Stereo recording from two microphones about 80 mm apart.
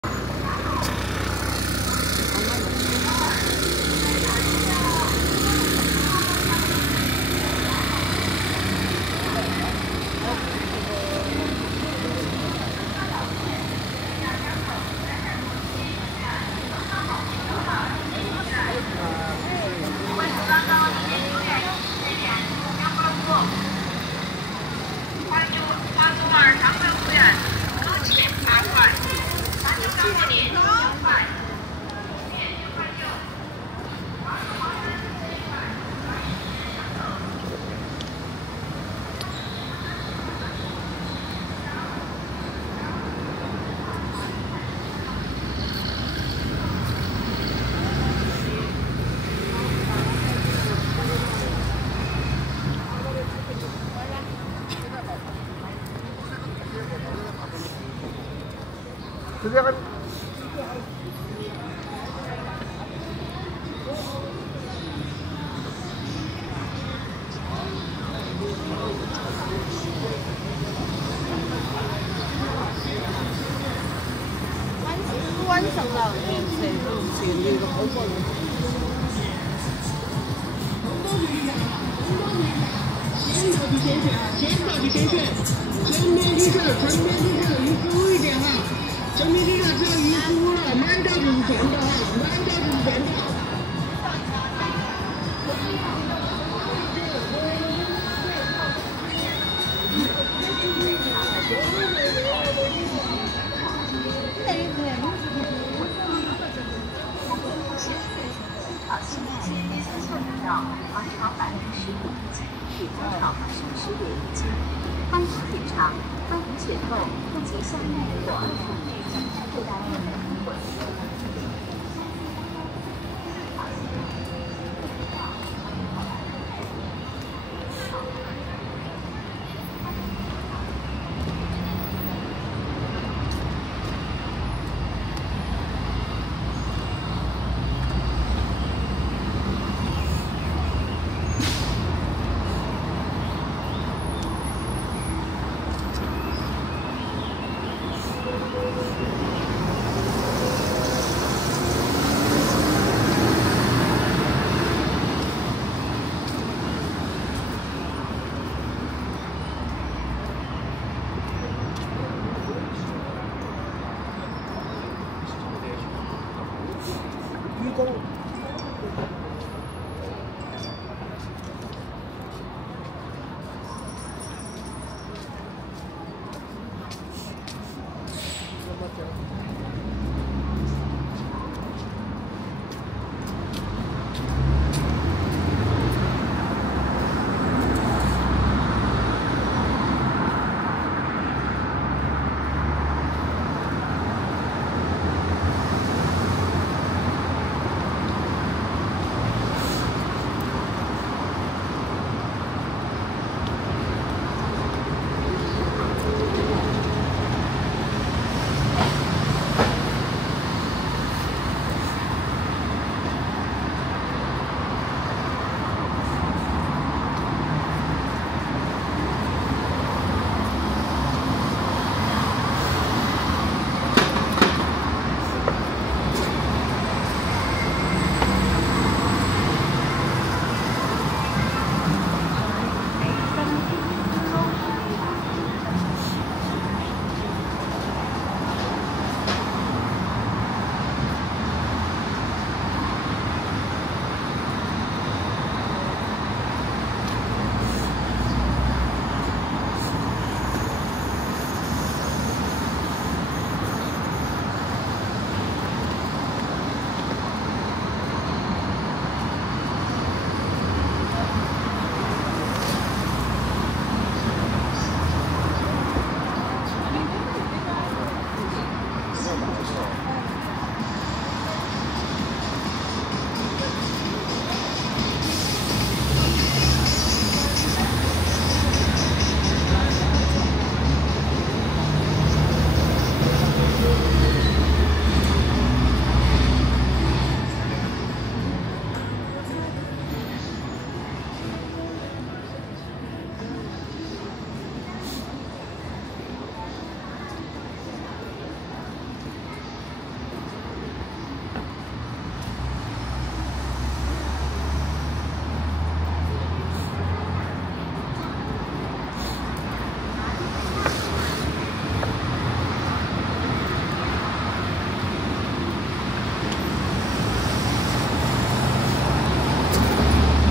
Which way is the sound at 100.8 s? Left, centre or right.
Left.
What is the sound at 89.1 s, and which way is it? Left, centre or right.
Speech, left.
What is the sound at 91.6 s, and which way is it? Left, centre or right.
Music, left.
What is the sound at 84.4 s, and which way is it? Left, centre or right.
Speech, centre.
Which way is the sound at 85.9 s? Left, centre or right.
Left.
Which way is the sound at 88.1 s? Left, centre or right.
Left.